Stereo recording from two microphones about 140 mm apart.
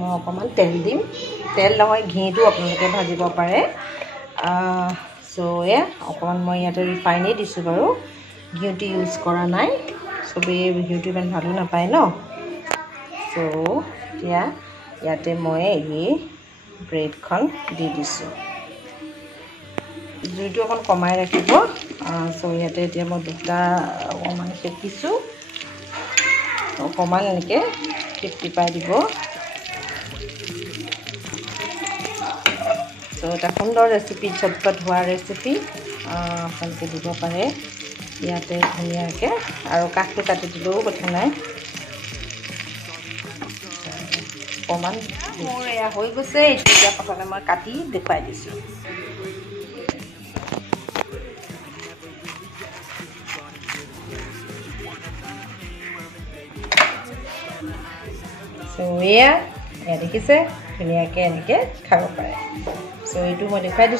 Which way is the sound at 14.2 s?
30° right (ahead or behind).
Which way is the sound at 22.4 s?
10° left (ahead or behind).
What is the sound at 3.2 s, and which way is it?
Speech, centre (ahead or behind).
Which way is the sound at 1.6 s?
25° left (ahead or behind).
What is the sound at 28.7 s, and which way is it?
Speech, 5° right (ahead or behind).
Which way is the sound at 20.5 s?
20° left (ahead or behind).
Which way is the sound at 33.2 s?
5° left (ahead or behind).